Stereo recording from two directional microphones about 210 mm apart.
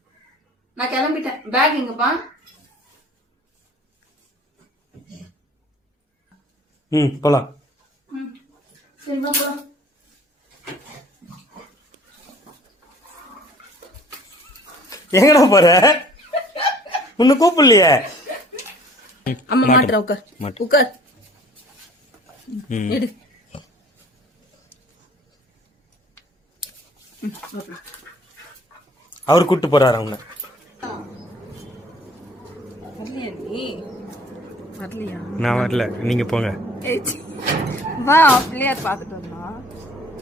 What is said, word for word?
நான் கிளம்பிட்டேன். பேக் எங்கப்பா? ம் போலாம். ம் சரி வா போலாம். எங்கடா போற? உன்னை கூப்பிடலையே. அம்மா மாட்ற உட்கார் உட்கார். எடு. அவர் கூட்டு போறாரு அவனை. நான் வரல, நீங்க போங்க. வா பிள்ளையார் பாத்துட்டு வந்தா.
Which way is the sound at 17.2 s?
20° left (ahead or behind).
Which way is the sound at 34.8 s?
10° left (ahead or behind).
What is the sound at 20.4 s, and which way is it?
A man's voice, 30° left (ahead or behind).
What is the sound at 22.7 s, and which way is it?
Speech, 40° left (ahead or behind).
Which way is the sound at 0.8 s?
5° right (ahead or behind).